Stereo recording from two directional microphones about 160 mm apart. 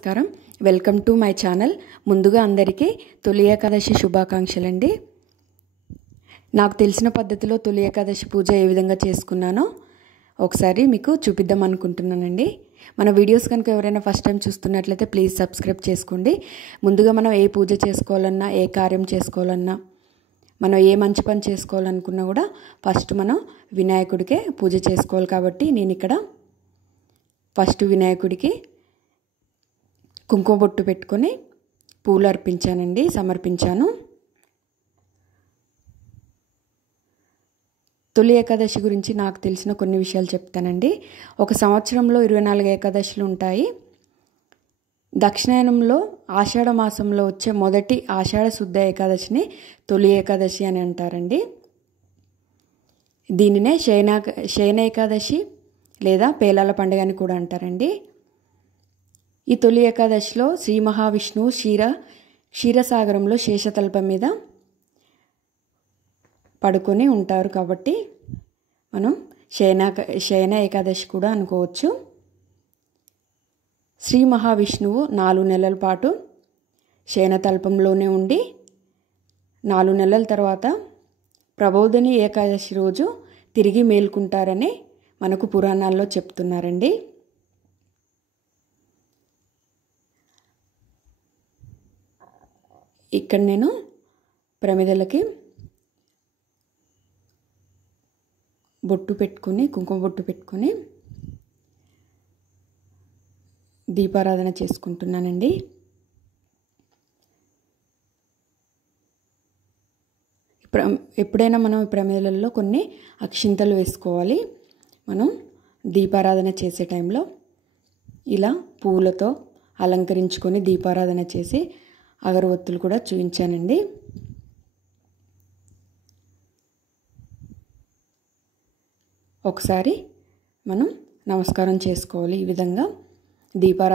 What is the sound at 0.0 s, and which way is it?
Speech, 60° right (ahead or behind).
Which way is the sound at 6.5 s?
60° right (ahead or behind).